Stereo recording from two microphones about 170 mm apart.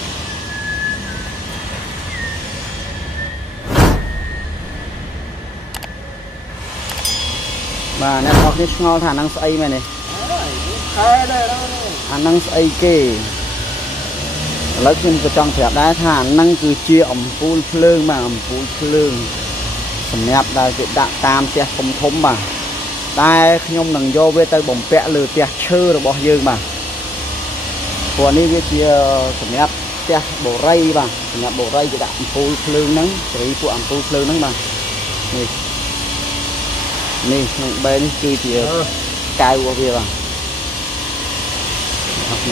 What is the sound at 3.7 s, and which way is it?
Vehicle, centre (ahead or behind).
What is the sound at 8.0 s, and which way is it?
Speech, 15° left (ahead or behind).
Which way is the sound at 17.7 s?
15° left (ahead or behind).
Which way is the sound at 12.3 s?
15° left (ahead or behind).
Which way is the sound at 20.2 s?
20° left (ahead or behind).